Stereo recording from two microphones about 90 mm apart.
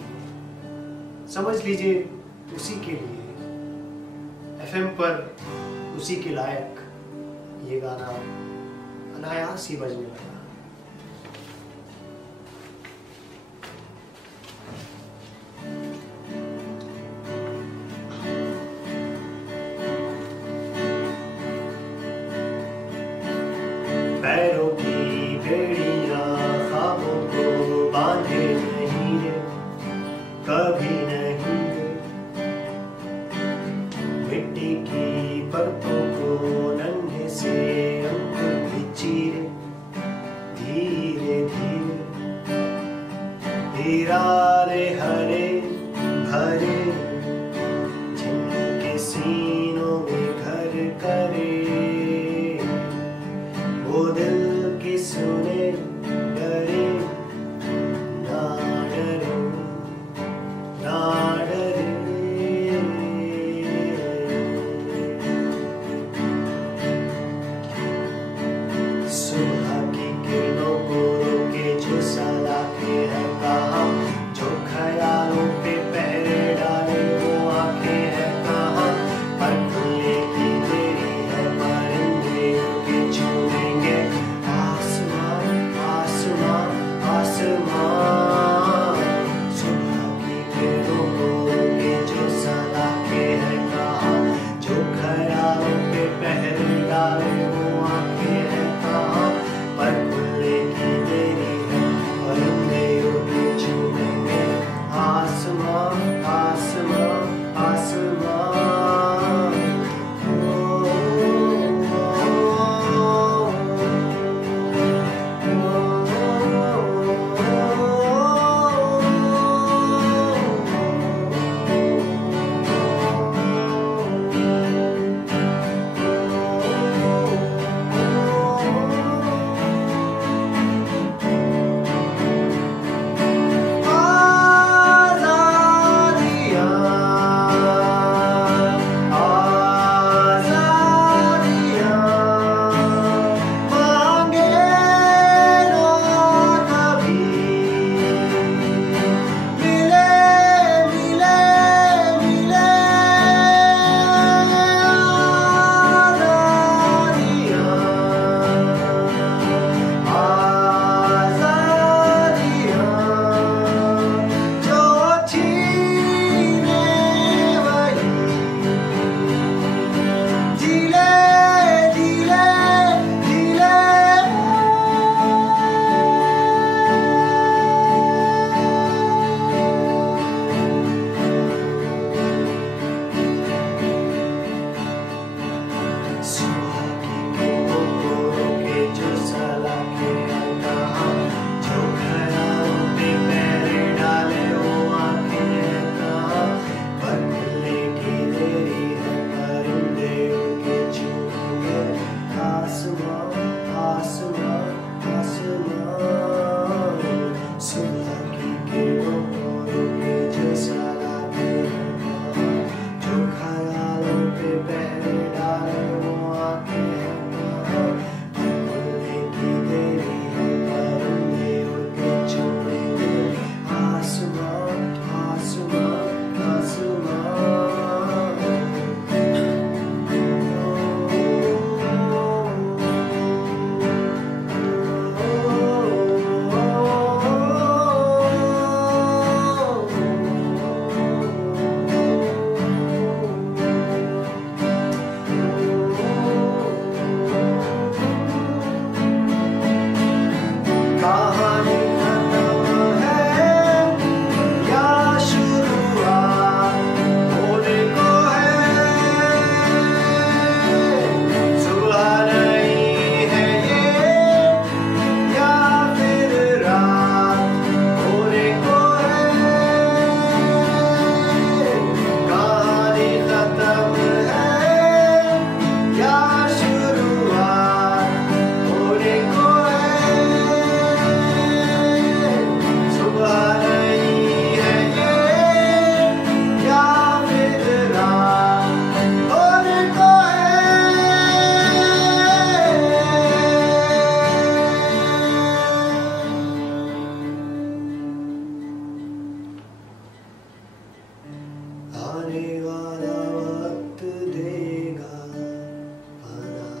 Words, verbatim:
समझ लीजिए उसी के लिए एफएम पर उसी के लायक ये गाना अनायास ही बजने लगा। पैरों की बेड़ियां ख्वाबों को बांधे नहीं रे, कभी नहीं रे। मिट्टी की परतों को नन्हे से अंकुर भी चीरे, धीरे धीरे। हीरारे हरे भरे जिनके सीनों में घर करे, वो दिल की सुने डरे ना डरे ना डरे। सुबह की किरणों को रोके जो सलाखे है कहाँ, जो ख्यालों पे पहरे डाले वो आंखें है कहाँ। पर खुले की तेरी है परिंदे के छूएंगे आसमान आसमान आसमान। सुबह की किरणों को रोके जो सलाखे है कहाँ, जो ख्यालों पे पहरे डाले वो आंखें है कहाँ। पर खुले की तेरी है परिंदे के छूएंगे आसमान आसमान आसमान। आने वाला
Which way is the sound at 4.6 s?
Centre (ahead or behind).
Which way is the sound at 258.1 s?
Centre (ahead or behind).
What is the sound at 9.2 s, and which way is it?
Speech, centre (ahead or behind).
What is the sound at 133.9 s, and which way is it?
Music, centre (ahead or behind).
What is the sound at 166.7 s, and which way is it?
Music, centre (ahead or behind).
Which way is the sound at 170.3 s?
Centre (ahead or behind).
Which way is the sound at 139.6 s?
Centre (ahead or behind).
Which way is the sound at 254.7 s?
Centre (ahead or behind).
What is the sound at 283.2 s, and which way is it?
Music, centre (ahead or behind).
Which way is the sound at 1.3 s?
Centre (ahead or behind).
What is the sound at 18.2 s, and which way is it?
Music, 15° left (ahead or behind).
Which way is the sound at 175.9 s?
Centre (ahead or behind).